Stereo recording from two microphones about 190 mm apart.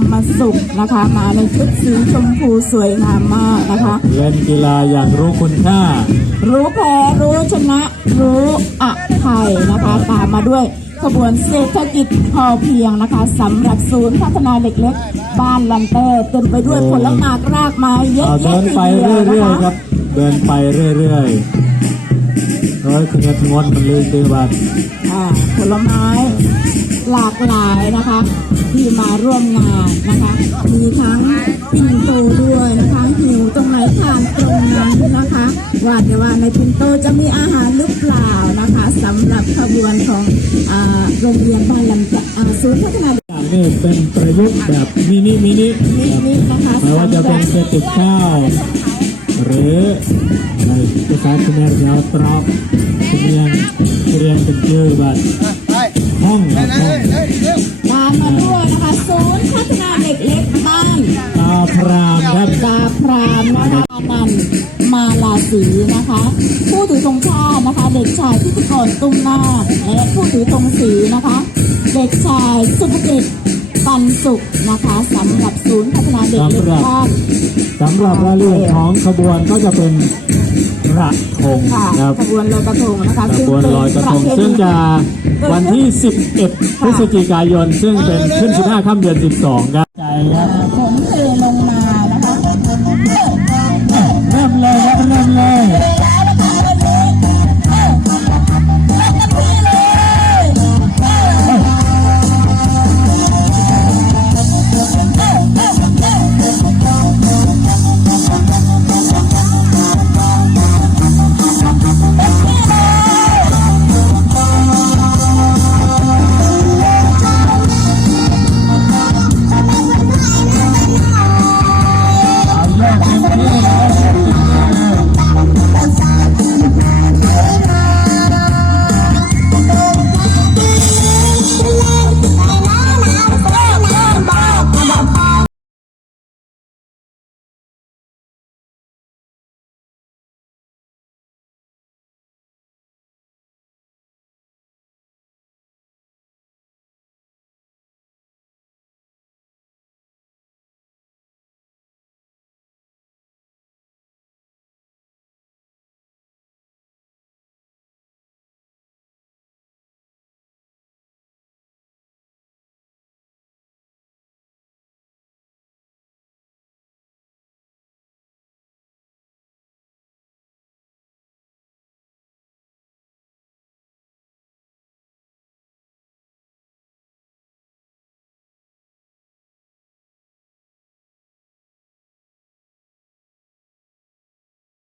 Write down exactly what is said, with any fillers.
มาสุกนะคะมาในชุดสีชมพูสวยงามมากนะคะเล่นกีฬาอย่างรู้คุณค่ารู้แพ้รู้ชนะรู้อภัยนะคะตามมาด้วยขบวนเศรษฐกิจพอเพียงนะคะสำหรับศูนย์พัฒนาเด็กเล็กบ้านลันเต้เต็มไปด้วยผลไม้รากไม้เยอะแยะทีเดียวนะคะครับเดินไปเรื่อยๆร้อยขยันงอนมันเลยดีบัดผลไม้หลากหลายนะคะที่มาร่วมงานนะคะมีทั้งปิ่นโตด้วยนะคะหิวตรงไหนทานตรงนั้นนะคะว่าแต่ว่าในปิ่นโตจะมีอาหารหรือเปล่านะคะสำหรับขบวนของโรงเรียนบ้านลำจะศูนย์พัฒนาอย่างนี้เป็นประยุกต์แบบมินิมินิมินินะคะไม่ว่าจะเป็นเศษติดข้าวหรือในภาษาเขมรเราตรอกเรียนเรียนเป็นชื่อแบบห้องแบบห้องตามมาด้วยนะคะศูนย์พัฒนาเด็กเล็กบ้านตาพรามครับตาพรามนะคะนันมาลาสีนะคะผู้ถือธงชาตินะคะเด็กชายพิธีกรตุ้มหน้าและผู้ถือธงสีนะคะเด็กชายสุภกิจปันสุขนะคะสำหรับศูนย์พัฒนาเด็กเล็กบ้านสำหรับรายละเอียดของขบวนก็จะเป็นกระทงครับขบวนลอยกระทงนะคะขบวนลอยกระทงซึ่งจะวันที่สิบเอ็ดพฤศจิกายนซึ่งเป็นขึ้นสิบห้าค่ำเดือนสิบสองครับใจครับฝนเทลงมานะคะเริ่มเลยครับเริ่มเลย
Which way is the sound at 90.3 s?
55° right (ahead or behind).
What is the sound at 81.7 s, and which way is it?
Speech, 10° left (ahead or behind).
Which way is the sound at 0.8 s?
10° left (ahead or behind).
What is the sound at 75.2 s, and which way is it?
Music, 55° left (ahead or behind).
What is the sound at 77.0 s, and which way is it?
Speech, 55° left (ahead or behind).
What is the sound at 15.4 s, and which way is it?
Speech, 10° left (ahead or behind).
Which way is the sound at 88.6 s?
10° right (ahead or behind).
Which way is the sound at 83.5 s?
5° left (ahead or behind).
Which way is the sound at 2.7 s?
10° left (ahead or behind).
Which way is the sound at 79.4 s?
60° left (ahead or behind).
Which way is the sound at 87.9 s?
30° right (ahead or behind).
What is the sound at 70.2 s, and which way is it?
Music, 50° left (ahead or behind).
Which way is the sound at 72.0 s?
30° left (ahead or behind).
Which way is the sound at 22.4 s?
45° left (ahead or behind).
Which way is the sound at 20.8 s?
10° left (ahead or behind).